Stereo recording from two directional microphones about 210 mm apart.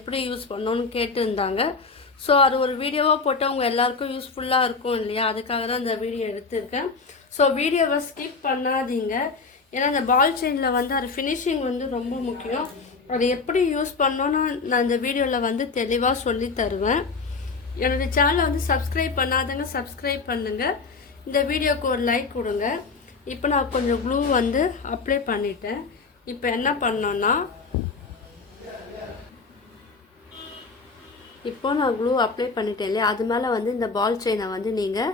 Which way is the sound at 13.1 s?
35° left (ahead or behind).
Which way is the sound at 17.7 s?
40° left (ahead or behind).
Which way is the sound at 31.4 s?
20° left (ahead or behind).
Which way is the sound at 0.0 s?
25° left (ahead or behind).